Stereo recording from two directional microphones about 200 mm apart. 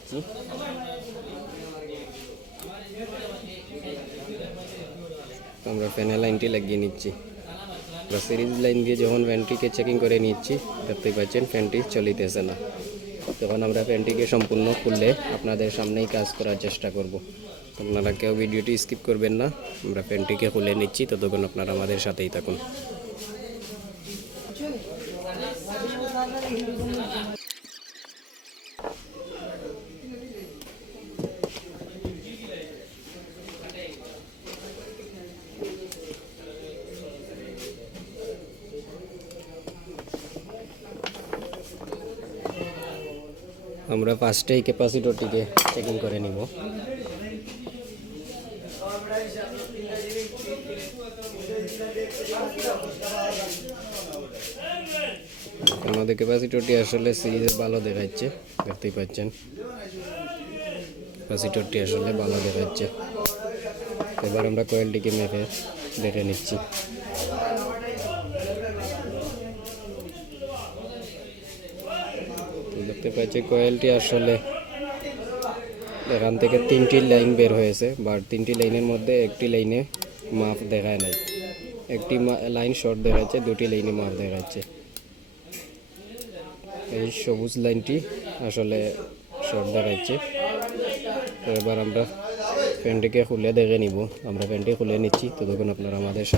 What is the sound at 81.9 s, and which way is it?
Speech, 45° right (ahead or behind).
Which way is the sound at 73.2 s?
45° right (ahead or behind).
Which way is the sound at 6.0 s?
55° right (ahead or behind).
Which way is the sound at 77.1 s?
50° right (ahead or behind).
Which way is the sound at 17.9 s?
60° right (ahead or behind).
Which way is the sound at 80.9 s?
Centre (ahead or behind).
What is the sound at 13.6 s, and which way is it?
Speech, 50° right (ahead or behind).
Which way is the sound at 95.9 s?
50° right (ahead or behind).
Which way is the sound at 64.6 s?
45° right (ahead or behind).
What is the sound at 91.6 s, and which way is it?
Speech, 45° right (ahead or behind).